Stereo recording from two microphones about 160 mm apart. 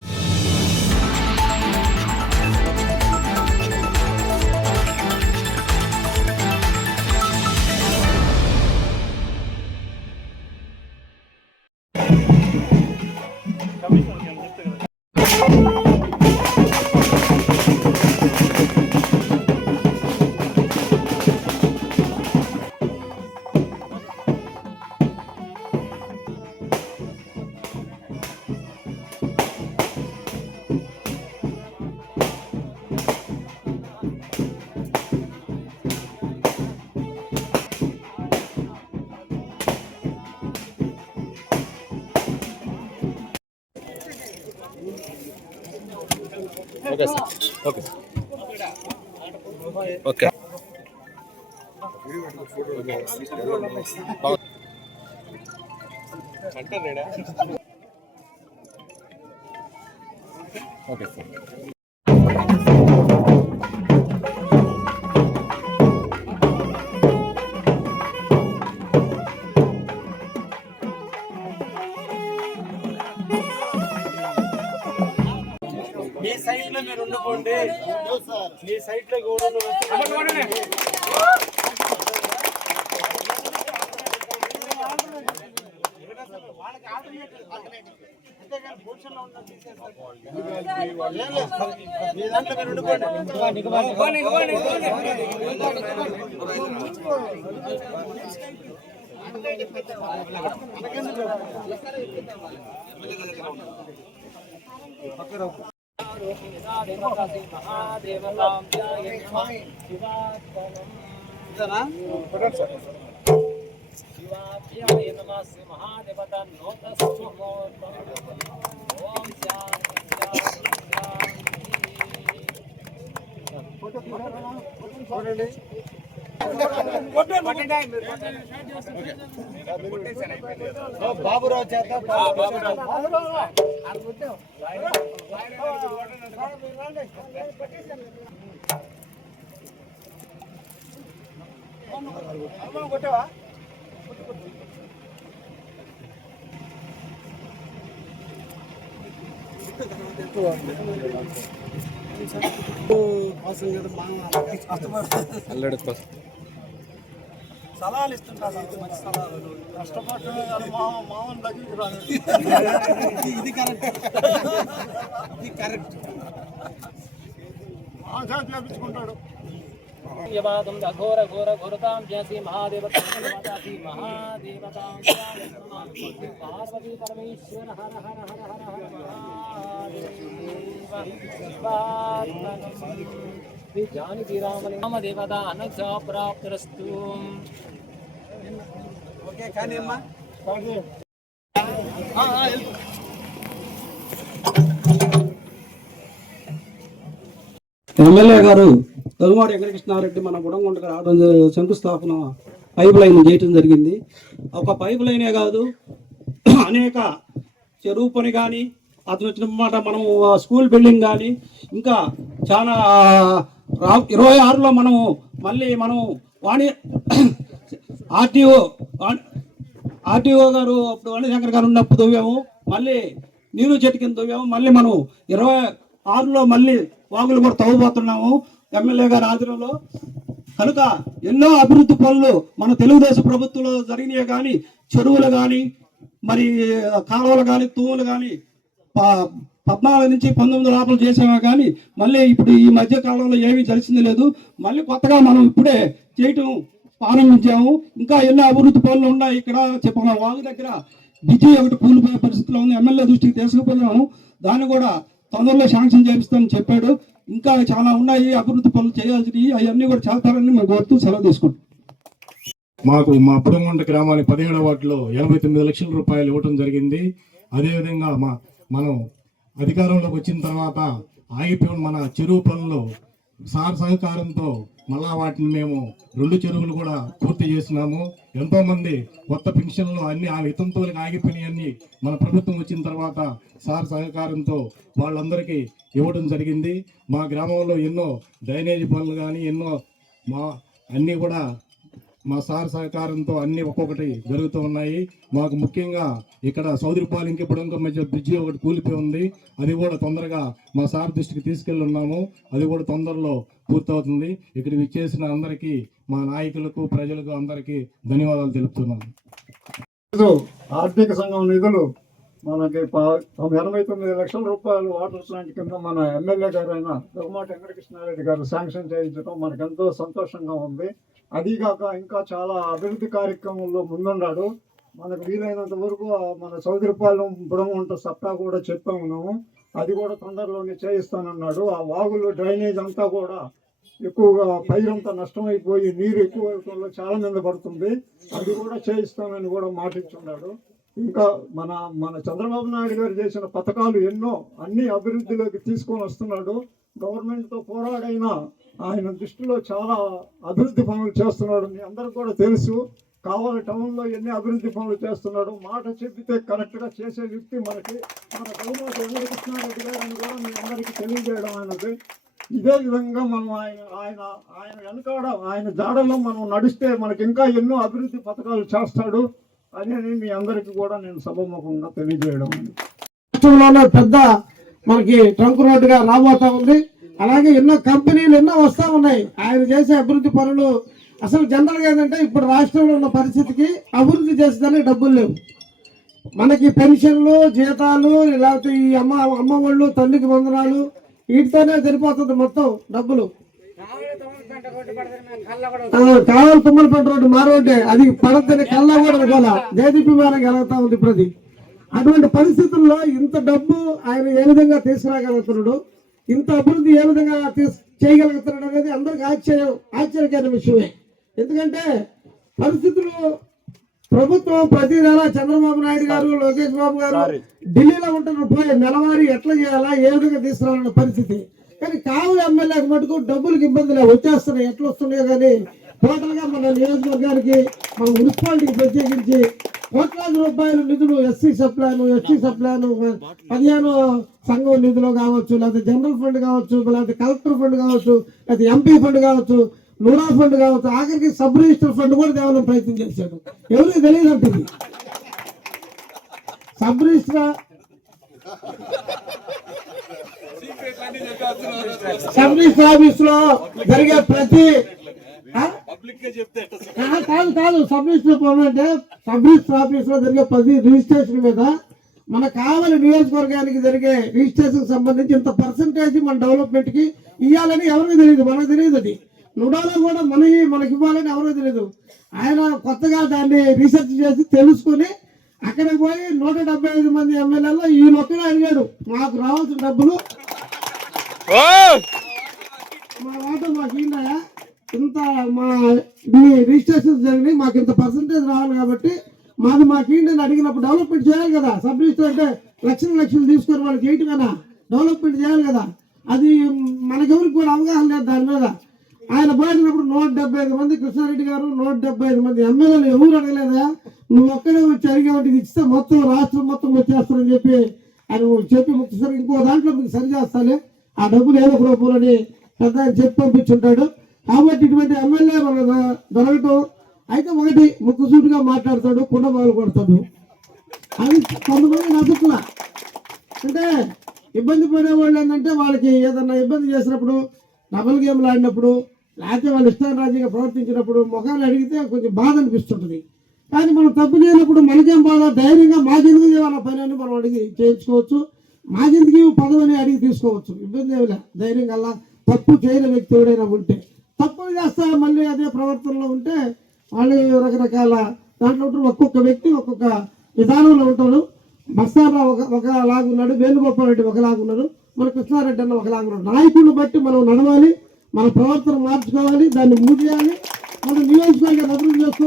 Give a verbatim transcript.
Okay sir okay okay okay sir మీ site లో మీరు ఉండుకోండి మీ site లో కూడా మీ దాంట్లో మీరు ఉండుకోండి महादेवतां ध्यायेम शिवात्मनं शिवाभ्याय नमः श्री महादेवता नोतस्तु ओम బాబురావు చేత కొట్టవా సలహాలు ఇస్తుంటారు మంచి సలహాలు కష్టపడ్డ మా మామూలు దగ్గరికి రాదు ఇది కరెక్ట్ ఇది కరెక్ట్ ఆశా చేపించుకుంటాడు యవాదం ఘోర ఘోర ఘోరతాం జ్ఞాసి మహాదేవతాం మహాదేవతాం పార్వతీ పరమేశ్వర హర హర హర హర హర మహాదేవ जानकी राम देवता अनघ प्राप्तरस्तु ओके కానీ అమ్మా ఆ ఆ ఎమ్మెల్యే గారు తలుమాడి వెంకటకృష్ణారెడ్డి మన గుడంగుంటకు రావడం శంకుస్థాపన పైప్ లైన్ చేయడం జరిగింది. ఒక పైప్ లైనే కాదు అనేక చెరువు పని కానీ అతను వచ్చిన మాట మనం స్కూల్ బిల్డింగ్ కానీ ఇంకా చాలా ఇరవై ఆరులో మనము మళ్ళీ మనం వాణి ఆర్టీఓ ఆర్టీఓ గారు అప్పుడు వాణిశంకర్ గారు ఉన్నప్పుడు తవ్వాము, మళ్ళీ నీరు చెట్టు కింద తవ్వాము, మళ్ళీ మనం ఇరవై ఆరులో మళ్ళీ వాగులు కూడా తవ్వబోతున్నాము ఎమ్మెల్యే గారి ఆధ్వర్యంలో. కనుక ఎన్నో అభివృద్ధి పనులు మన తెలుగుదేశం ప్రభుత్వంలో జరిగినాయి. కానీ చెరువులు కానీ మరి కాలువలు కానీ తూములు కానీ పద్నాలుగు నుంచి పంతొమ్మిది లోపల చేసామా కానీ మళ్ళీ ఇప్పుడు ఈ మధ్య కాలంలో ఏమీ జరిగింది లేదు. మళ్ళీ కొత్తగా మనం ఇప్పుడే చేయటం ప్రారంభించాము. ఇంకా ఎన్నో అభివృద్ధి పనులు ఉన్నాయి. ఇక్కడ చెప్పిన వాగు దగ్గర బిజీ ఒకటి కూలిపోయే పరిస్థితిలో ఉంది. ఎమ్మెల్యే దృష్టికి తీసుకుపోయాము, దాన్ని కూడా తొందరలో శాంక్షన్ చేపిస్తానని చెప్పాడు. ఇంకా చాలా ఉన్నాయి అభివృద్ధి పనులు చేయాల్సినవి, అవన్నీ కూడా చేస్తారని మేము కోరుతూ సెలవు తీసుకుంటాం. మాకు మా పుడంగుంట గ్రామానికి పదిహేడవ వార్డులో ఎనభై తొమ్మిది లక్షల రూపాయలు ఇవ్వటం జరిగింది. అదేవిధంగా మా మనం అధికారంలోకి వచ్చిన తర్వాత ఆగిపోయిన మన చెరువు పనులు సార్ సహకారంతో మళ్ళా వాటిని మేము రెండు చెరువులు కూడా పూర్తి చేసినాము. ఎంతో మంది కొత్త పెన్షన్లు అన్ని ఆ వితంతువులకు ఆగిపోయినవన్నీ మన ప్రభుత్వం వచ్చిన తర్వాత సార్ సహకారంతో వాళ్ళందరికీ ఇవ్వడం జరిగింది. మా గ్రామంలో ఎన్నో డ్రైనేజీ పనులు కానీ ఎన్నో మా అన్నీ కూడా మా సార్ సహకారంతో అన్ని ఒక్కొక్కటి జరుగుతూ ఉన్నాయి. మాకు ముఖ్యంగా ఇక్కడ సౌదరిపాలెంకి బుడంక మధ్య బ్రిడ్జి ఒకటి కూలిపోయి ఉంది. అది కూడా తొందరగా మా సార్ దృష్టికి తీసుకెళ్ళి ఉన్నాము. అది కూడా తొందరలో పూర్తవుతుంది. ఇక్కడ విచ్చేసిన అందరికీ, మా నాయకులకు, ప్రజలకు అందరికీ ధన్యవాదాలు తెలుపుతున్నాను. ఆర్థిక సంఘం నిధులు మనకి ఎనభై తొమ్మిది లక్షల రూపాయలు వాటర్ ప్లాంట్ కింద మన ఎమ్మెల్యే గారు అయిన దగ్గుమాటి వెంకటకృష్ణారెడ్డి గారు శాంక్షన్ చేయించడం మనకు ఎంతో సంతోషంగా ఉంది. అదీగాక ఇంకా చాలా అభివృద్ధి కార్యక్రమంలో ముందున్నాడు. మనకు వీలైనంత వరకు మన సౌదరిపాలెం బుడమంట సప్తా కూడా చెప్పా ఉన్నాము. అది కూడా తొందరలోనే చేయిస్తానన్నాడు. ఆ వాగులు డ్రైనేజ్ అంతా కూడా ఎక్కువగా పైరంతా నష్టమైపోయి నీరు ఎక్కువ చాలా మంది పడుతుంది. అది కూడా చేయిస్తానని కూడా మాటించున్నాడు. ఇంకా మన మన చంద్రబాబు నాయుడు గారు చేసిన పథకాలు ఎన్నో అన్ని అభివృద్ధిలోకి తీసుకొని వస్తున్నాడు. గవర్నమెంట్తో పోరాడైనా ఆయన దృష్టిలో చాలా అభివృద్ధి పనులు చేస్తున్నాడు. మీ అందరికి కూడా తెలుసు. కావాలి టౌన్లో ఎన్ని అభివృద్ధి పనులు చేస్తున్నాడు. మాట చెప్పితే కరెక్ట్గా చేసే వ్యక్తి మనకి మన దగ్గుమాటి వెంకటకృష్ణారెడ్డి గారు అని కూడా మీ అందరికీ తెలియజేయడం ఆయనది. ఇదే విధంగా మనం ఆయన ఆయన ఆయన వెనకాడ ఆయన జాడలో మనం నడిస్తే మనకి ఇంకా ఎన్నో అభివృద్ధి పథకాలు చేస్తాడు అని మీ అందరికీ కూడా నేను సభముఖంగా తెలియజేయడం. పెద్ద మనకి ట్రంక్ రోడ్డుగా రాబోతా ఉంది. అలాగే ఎన్నో కంపెనీలు ఎన్నో వస్తూ ఉన్నాయి. ఆయన చేసే అభివృద్ధి పనులు అసలు జనరల్గా ఏంటంటే ఇప్పుడు రాష్ట్రంలో ఉన్న పరిస్థితికి అభివృద్ధి చేసేదానికి డబ్బులు లేవు. మనకి పెన్షన్లు, జీతాలు, లేకపోతే ఈ అమ్మ అమ్మ వాళ్ళు తల్లికి వందనాలు వీటితోనే సరిపోతుంది మొత్తం డబ్బులు. కావాలి తుమ్మలపేట రోడ్డు మా రోడ్డే, అది పడద్దని కల్లా కూడా కదా జేడీపీ మేరకు ఎలాగుతా ఉంది ఇప్పుడు. అది అటువంటి పరిస్థితుల్లో ఇంత డబ్బు ఆయన ఏ విధంగా తీసుకురాగలుగుతున్నాడు, ఇంత అభివృద్ధి ఏ విధంగా తీసు చేయగలుగుతున్నాడు అనేది అందరికి ఆశ్చర్యం ఆశ్చర్యకరమైన విషయమే. ఎందుకంటే పరిస్థితులు ప్రభుత్వం ప్రతి నెల చంద్రబాబు నాయుడు గారు, లోకేష్ బాబు గారు ఢిల్లీలో ఉంటున్న పోయి నెలవారీ ఎట్లా చేయాలా, ఏ విధంగా తీసుకురావాలన్న పరిస్థితి. కానీ కావులు ఎమ్మెల్యేకి మటుకు డబ్బులకు ఇబ్బందులు వచ్చేస్తున్నాయి. ఎట్లా వస్తున్నాయో కానీ టోటల్గా మన నియోజకవర్గానికి, మన మున్సిపాలిటీకి ప్రత్యేకించి కోట్లాది రూపాయల నిధులు ఎస్సీ సప్లాను, ఎస్టీ సప్లాను, పదిహేను సంఘం నిధులు కావచ్చు, లేకపోతే జనరల్ ఫండ్ కావచ్చు, లేకపోతే కలెక్టర్ ఫండ్ కావచ్చు, లేకపోతే ఎంపీ ఫండ్ కావచ్చు, నూరా ఫండ్ కావచ్చు, ఆఖరికి సబ్ రిజిస్టర్ ఫండ్ కూడా తేవాలని ప్రయత్నం చేశాడు. ఎవరికి తెలియదు అంటుంది sub register sub register office లో జరిగే ప్రతి కాదు కాదు సబ్ రిజిస్టర్ అంటే సబ్ రిజిస్టర్ ఆఫీస్ లో జరిగే ప్రతి రిజిస్ట్రేషన్ మీద మన కావలి నియోజకవర్గానికి జరిగే రిజిస్ట్రేషన్ సంబంధించి ఇంత పర్సంటేజ్ మన డెవలప్మెంట్ కి ఇవ్వాలని ఎవరికి తెలియదు, మనకు తెలియదు. అది నుడాలో కూడా మనకి మనకి ఇవ్వాలని ఎవరో తెలియదు. ఆయన కొత్తగా దాన్ని రీసెర్చ్ చేసి తెలుసుకుని అక్కడికి పోయి నూట డెబ్బై ఐదు మంది ఎమ్మెల్యేలో ఈ ఒక్కడే అడిగాడు, మాకు రావాల్సిన డబ్బులు మా వాట మాకు ఏంటయా ఇంత మా రిజిస్ట్రేషన్ జరిగినాయి, మాకు ఇంత పర్సంటేజ్ రావాలి కాబట్టి మాది మాకు ఏంటని అడిగినప్పుడు డెవలప్మెంట్ చేయాలి కదా. సబ్ రిజిస్టర్ అంటే లక్షలు లక్షలు తీసుకొని వాళ్ళకి చేయటమేనా, డెవలప్మెంట్ చేయాలి కదా. అది మనకెవరికి కూడా అవగాహన లేదు దాని మీద. ఆయన పోయినప్పుడు నూట డెబ్బై ఐదు మంది కృష్ణారెడ్డి గారు, నూట డెబ్బై ఐదు మంది ఎమ్మెల్యేలు ఎవరు అడగలేదా, నువ్వు ఒక్కడే వచ్చి అడిగేవాటి ఇస్తే మొత్తం రాష్ట్రం మొత్తం వచ్చేస్తారని చెప్పి ఆయన చెప్పి ముఖ్యసారి ఇంకో దాంట్లో మీకు సరి చేస్తాలే ఆ డబ్బులు ఏదో రూపంలోని పెద్ద చెప్పి పంపించుంటాడు. కాబట్టి ఇటువంటి ఎమ్మెల్యే మన దొరకటం అయితే ఒకటి ముక్కుసూటిగా మాట్లాడతాడు, కుండ మొదలు కొడతాడు. అది కొంతమంది నదుకుల అంటే ఇబ్బంది పడేవాళ్ళు ఏంటంటే వాళ్ళకి ఏదన్నా ఇబ్బంది చేసినప్పుడు, డబల్ గేమ్లు ఆడినప్పుడు, లేకపోతే వాళ్ళు ఇష్టారాజ్యంగా ప్రవర్తించినప్పుడు ముఖాన్ని అడిగితే కొంచెం బాధ అనిపిస్తుంటుంది. కానీ మనం తప్పు చేయనప్పుడు మనకేం బాధ, ధైర్యంగా మాకెందుకు చేయాలన్న పని అని మనం అడిగి చేయించుకోవచ్చు. మాకెందుకు పదవిని అడిగి తీసుకోవచ్చు, ఇబ్బంది ఏమిలే. ధైర్యంగా అలా తప్పు చేయని వ్యక్తి ఎవడైనా ఉంటే, తప్పులు చేస్తా మళ్ళీ అదే ప్రవర్తనలో ఉంటే వాళ్ళు రకరకాల దాంట్లో ఉంటారు. ఒక్కొక్క వ్యక్తి ఒక్కొక్క విధానంలో ఉంటారు. బస్తారా ఒక ఒకలాగున్నాడు, వేణుగోపాల్ రెడ్డి ఒకలాగున్నారు, మన కృష్ణారెడ్డి అన్న ఒకలాగున్నాడు. నాయకుడిని బట్టి మనం నడవాలి, మన ప్రవర్తన మార్చుకోవాలి, దాన్ని మూసేయాలి, మన నియోజకవర్గాన్ని అభివృద్ధి చేసుకోవాలి.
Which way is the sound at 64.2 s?
10° left (ahead or behind).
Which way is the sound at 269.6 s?
65° right (ahead or behind).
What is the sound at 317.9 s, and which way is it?
Speech, 10° left (ahead or behind).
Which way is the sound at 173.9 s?
5° left (ahead or behind).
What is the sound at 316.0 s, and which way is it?
Speech, centre (ahead or behind).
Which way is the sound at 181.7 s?
5° right (ahead or behind).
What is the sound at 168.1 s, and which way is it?
A man's voice, 10° left (ahead or behind).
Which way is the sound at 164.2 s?
10° right (ahead or behind).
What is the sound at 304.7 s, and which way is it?
Speech, 65° right (ahead or behind).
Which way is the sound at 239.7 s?
50° right (ahead or behind).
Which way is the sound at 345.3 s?
Centre (ahead or behind).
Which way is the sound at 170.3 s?
10° right (ahead or behind).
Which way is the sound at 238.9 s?
50° right (ahead or behind).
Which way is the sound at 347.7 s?
Centre (ahead or behind).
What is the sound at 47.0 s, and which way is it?
Speech, 40° left (ahead or behind).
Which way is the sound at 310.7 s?
Centre (ahead or behind).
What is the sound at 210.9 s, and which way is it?
A man's voice, 35° right (ahead or behind).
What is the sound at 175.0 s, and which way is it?
Speech, 40° left (ahead or behind).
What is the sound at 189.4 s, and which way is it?
Speech, 15° right (ahead or behind).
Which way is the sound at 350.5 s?
Centre (ahead or behind).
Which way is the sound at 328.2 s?
Centre (ahead or behind).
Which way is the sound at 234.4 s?
50° right (ahead or behind).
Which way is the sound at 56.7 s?
45° right (ahead or behind).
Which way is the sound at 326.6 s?
Centre (ahead or behind).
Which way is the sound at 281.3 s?
70° right (ahead or behind).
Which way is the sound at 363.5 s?
Centre (ahead or behind).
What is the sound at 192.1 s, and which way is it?
Speech, 60° left (ahead or behind).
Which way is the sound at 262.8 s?
60° right (ahead or behind).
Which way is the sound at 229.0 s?
25° right (ahead or behind).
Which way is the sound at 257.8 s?
45° right (ahead or behind).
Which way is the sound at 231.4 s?
45° right (ahead or behind).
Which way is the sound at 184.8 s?
Centre (ahead or behind).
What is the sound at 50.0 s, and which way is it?
Speech, centre (ahead or behind).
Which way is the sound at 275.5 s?
70° right (ahead or behind).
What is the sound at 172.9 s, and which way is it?
Speech, 25° left (ahead or behind).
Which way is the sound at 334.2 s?
5° right (ahead or behind).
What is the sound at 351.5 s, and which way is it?
Speech, 5° right (ahead or behind).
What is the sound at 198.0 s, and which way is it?
A man's voice, 35° right (ahead or behind).